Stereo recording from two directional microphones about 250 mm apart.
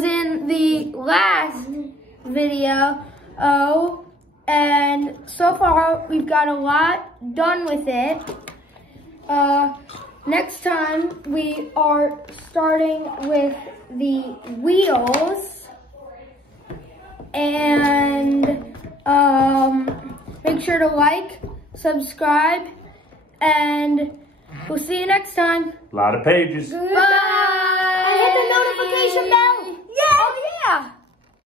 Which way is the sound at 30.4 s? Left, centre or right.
Centre.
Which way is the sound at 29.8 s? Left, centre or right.
Centre.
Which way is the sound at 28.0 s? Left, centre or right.
Centre.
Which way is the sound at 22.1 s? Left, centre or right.
Centre.